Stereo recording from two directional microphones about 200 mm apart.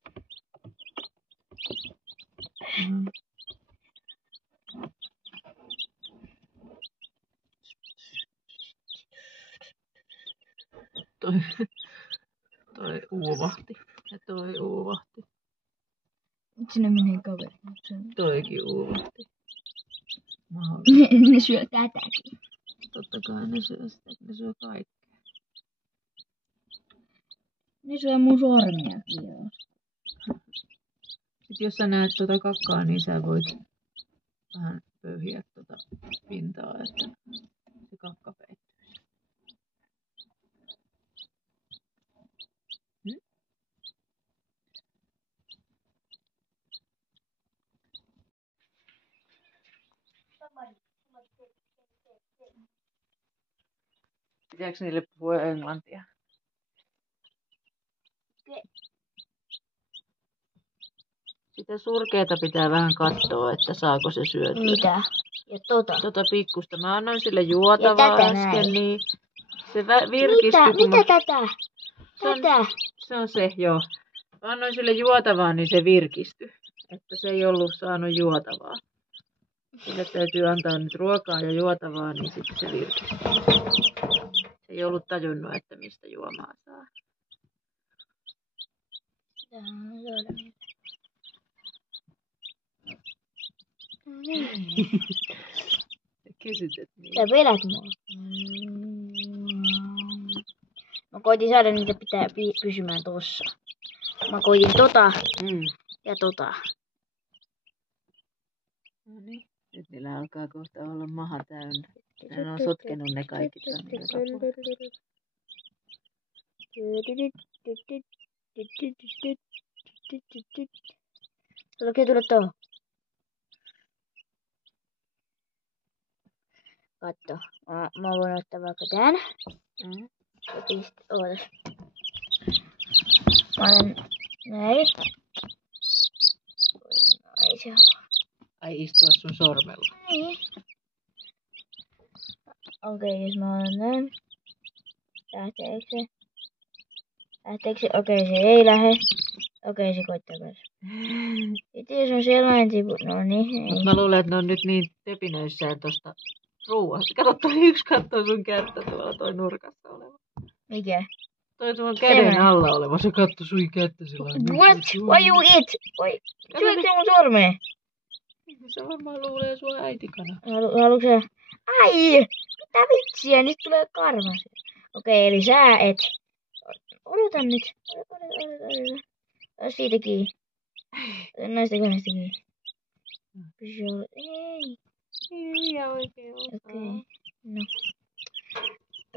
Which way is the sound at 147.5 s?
35° left (ahead or behind).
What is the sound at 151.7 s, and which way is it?
Speech, 35° left (ahead or behind).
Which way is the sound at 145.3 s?
30° left (ahead or behind).